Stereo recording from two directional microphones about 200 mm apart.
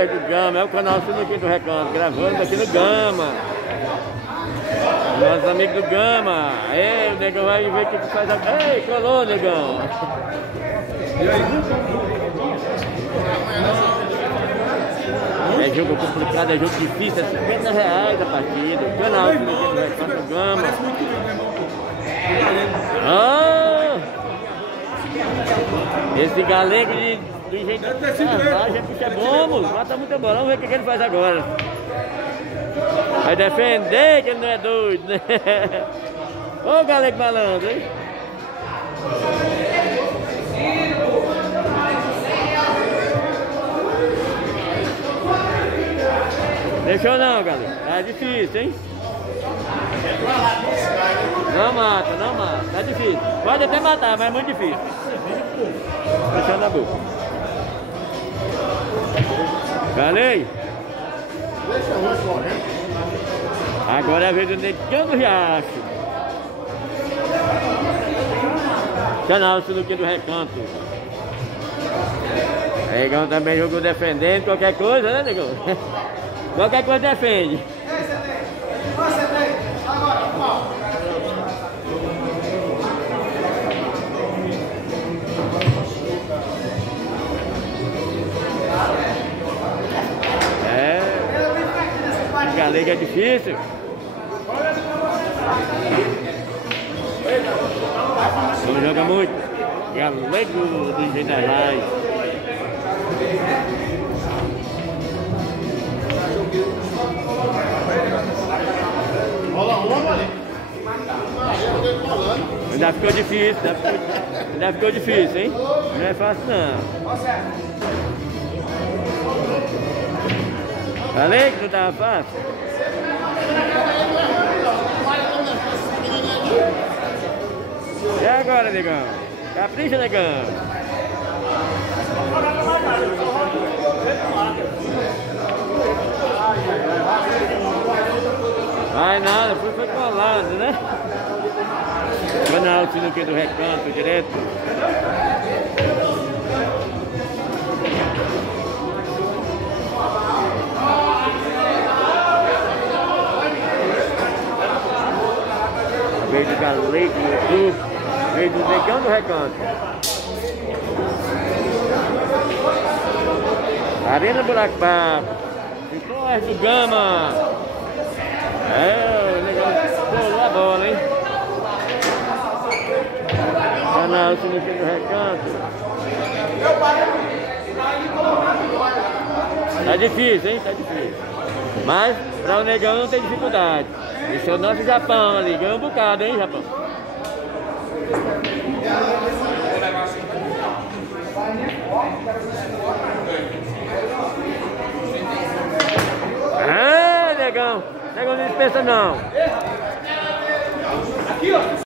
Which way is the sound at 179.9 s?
25° right (ahead or behind).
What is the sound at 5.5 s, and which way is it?
A man's voice, 25° right (ahead or behind).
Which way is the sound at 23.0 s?
20° right (ahead or behind).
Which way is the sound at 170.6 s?
30° right (ahead or behind).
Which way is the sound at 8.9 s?
25° right (ahead or behind).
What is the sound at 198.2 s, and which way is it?
Speech, 15° right (ahead or behind).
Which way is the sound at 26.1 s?
25° right (ahead or behind).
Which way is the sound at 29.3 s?
40° right (ahead or behind).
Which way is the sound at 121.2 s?
45° right (ahead or behind).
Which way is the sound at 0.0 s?
25° right (ahead or behind).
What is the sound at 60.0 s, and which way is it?
Speech, 40° right (ahead or behind).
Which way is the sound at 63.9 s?
40° right (ahead or behind).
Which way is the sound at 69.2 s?
25° right (ahead or behind).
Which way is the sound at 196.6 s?
15° right (ahead or behind).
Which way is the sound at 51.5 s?
25° right (ahead or behind).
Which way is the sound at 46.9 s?
40° right (ahead or behind).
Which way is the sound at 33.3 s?
35° right (ahead or behind).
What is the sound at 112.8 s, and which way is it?
Speech, 40° right (ahead or behind).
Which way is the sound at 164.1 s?
10° right (ahead or behind).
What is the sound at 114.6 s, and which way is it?
Speech, 35° right (ahead or behind).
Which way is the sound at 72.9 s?
20° right (ahead or behind).